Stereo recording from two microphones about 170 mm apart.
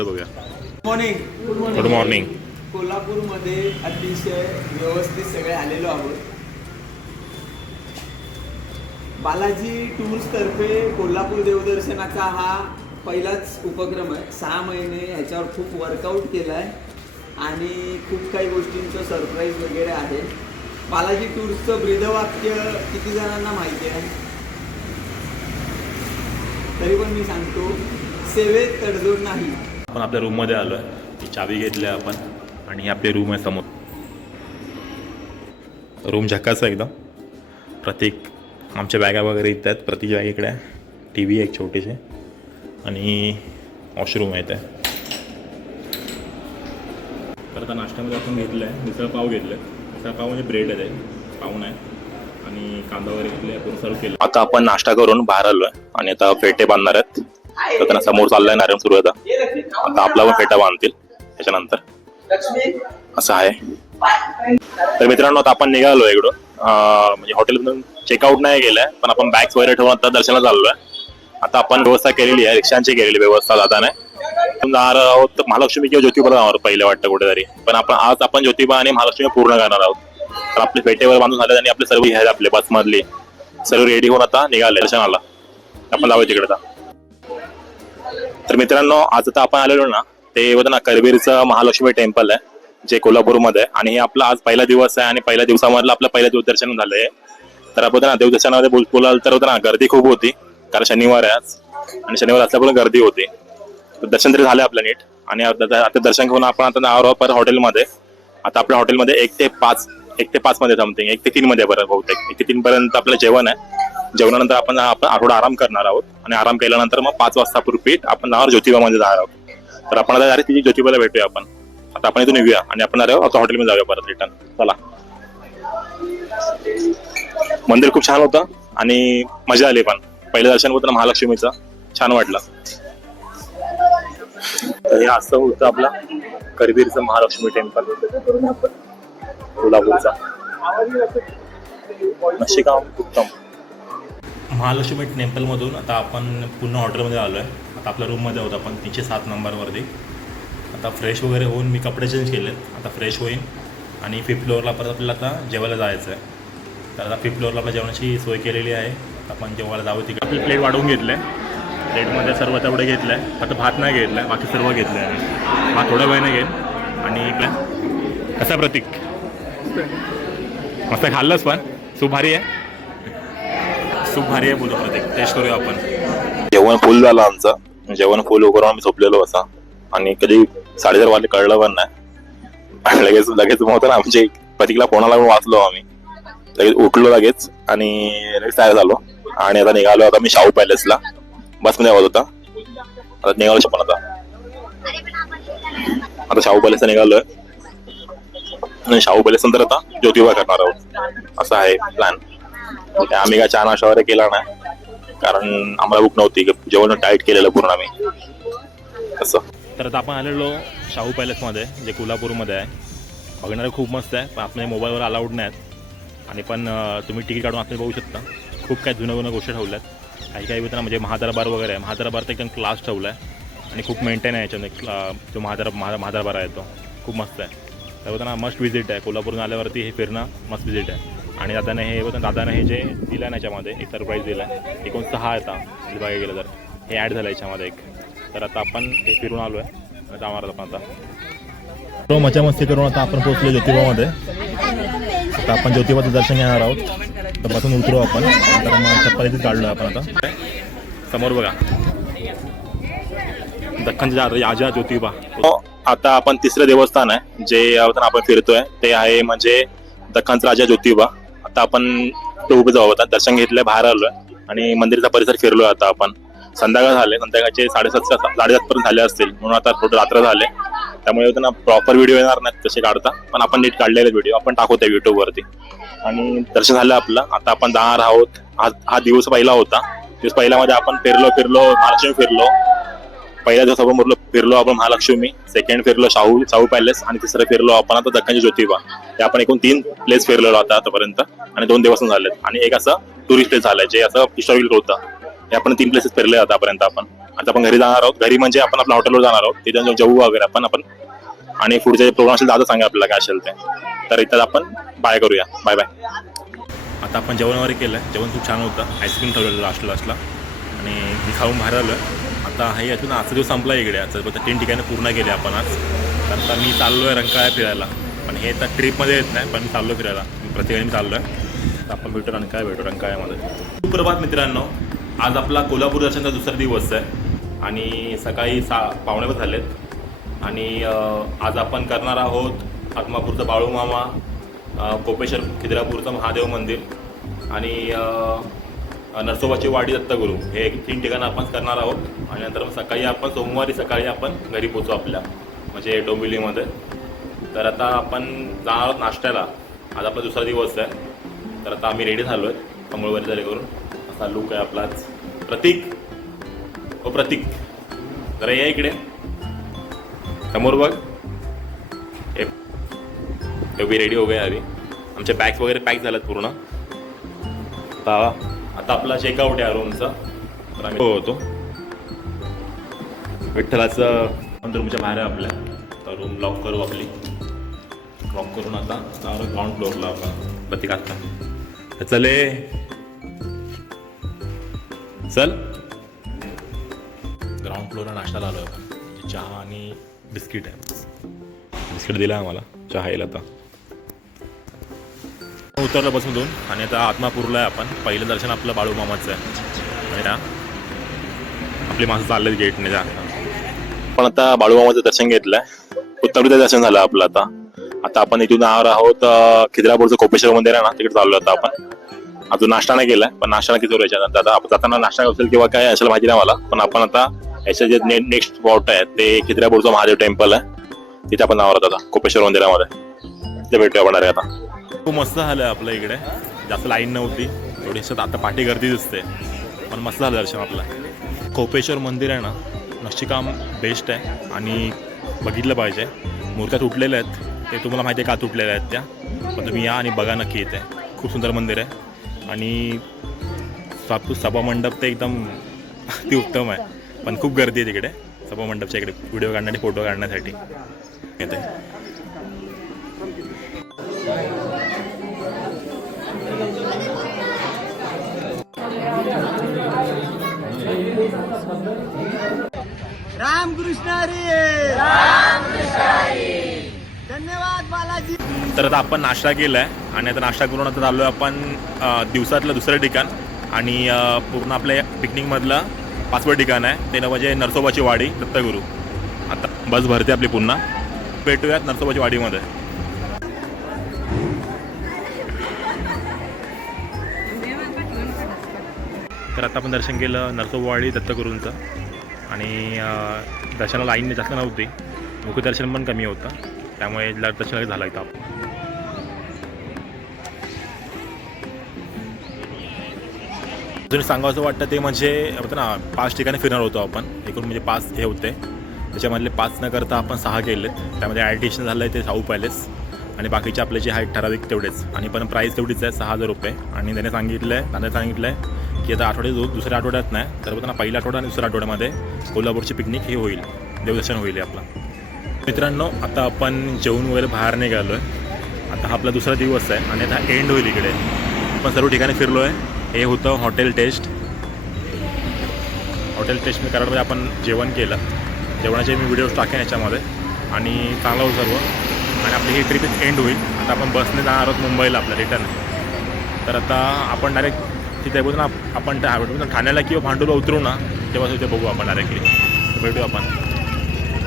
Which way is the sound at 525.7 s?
Centre (ahead or behind).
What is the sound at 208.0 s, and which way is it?
Music, centre (ahead or behind).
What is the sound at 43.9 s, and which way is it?
Cutlery, 30° right (ahead or behind).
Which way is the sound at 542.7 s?
Centre (ahead or behind).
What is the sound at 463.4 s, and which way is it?
A man's voice, centre (ahead or behind).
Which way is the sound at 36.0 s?
5° right (ahead or behind).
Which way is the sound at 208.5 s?
Centre (ahead or behind).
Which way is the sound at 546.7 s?
Centre (ahead or behind).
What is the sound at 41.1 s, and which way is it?
Speech, 15° right (ahead or behind).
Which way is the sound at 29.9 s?
5° right (ahead or behind).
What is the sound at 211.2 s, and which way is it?
Speech, centre (ahead or behind).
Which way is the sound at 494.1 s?
10° left (ahead or behind).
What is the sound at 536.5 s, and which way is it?
Speech, 5° right (ahead or behind).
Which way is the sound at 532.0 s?
5° right (ahead or behind).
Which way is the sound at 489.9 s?
10° left (ahead or behind).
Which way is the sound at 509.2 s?
5° right (ahead or behind).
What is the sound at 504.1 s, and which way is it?
Speech, 5° right (ahead or behind).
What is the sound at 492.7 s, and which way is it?
Speech, 15° left (ahead or behind).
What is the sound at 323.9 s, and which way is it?
Speech, centre (ahead or behind).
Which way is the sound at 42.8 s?
10° right (ahead or behind).